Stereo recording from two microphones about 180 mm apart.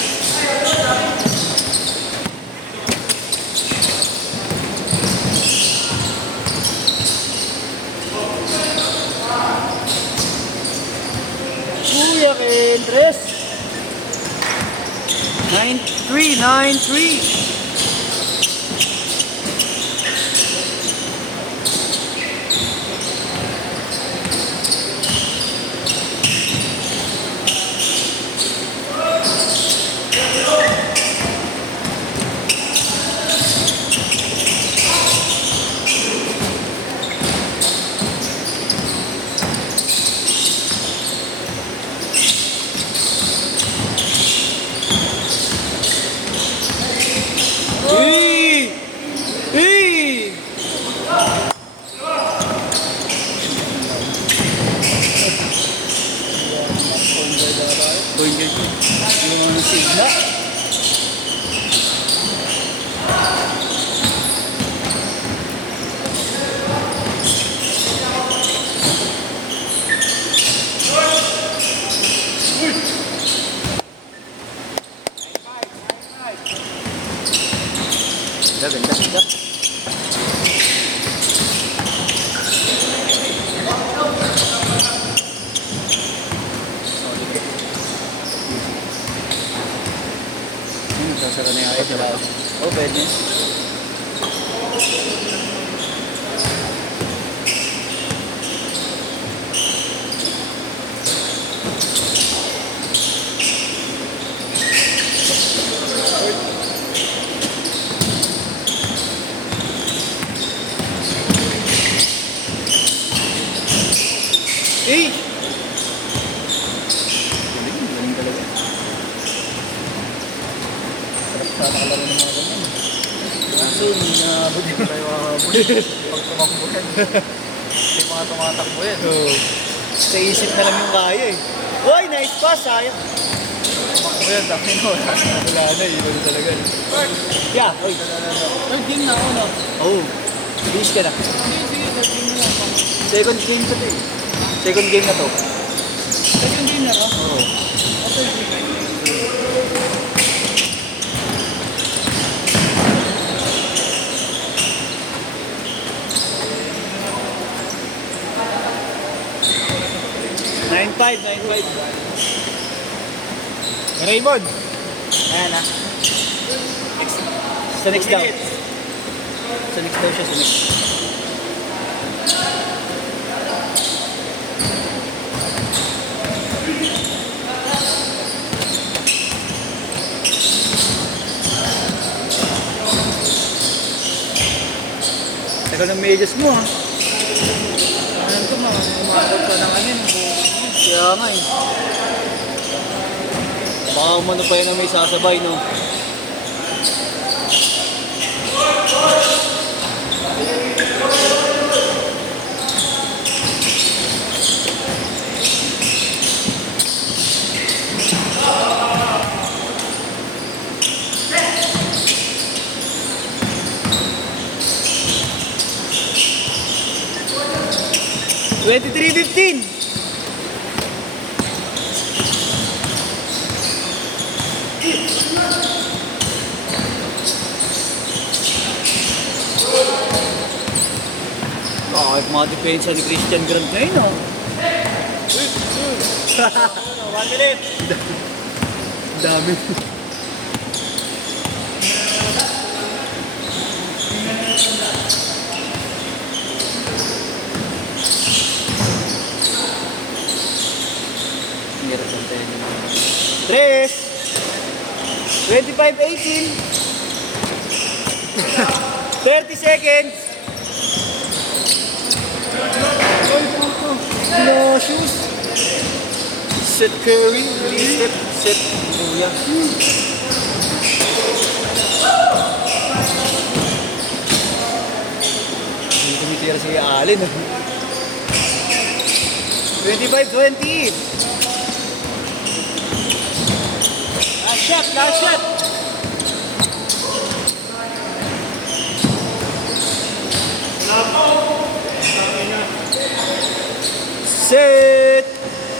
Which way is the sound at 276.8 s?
40° left (ahead or behind).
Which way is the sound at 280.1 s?
45° left (ahead or behind).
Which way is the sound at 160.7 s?
45° left (ahead or behind).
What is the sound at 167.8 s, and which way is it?
Speech, 40° left (ahead or behind).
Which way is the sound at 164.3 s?
20° right (ahead or behind).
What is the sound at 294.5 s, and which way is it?
Speech, 50° left (ahead or behind).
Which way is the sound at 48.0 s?
35° left (ahead or behind).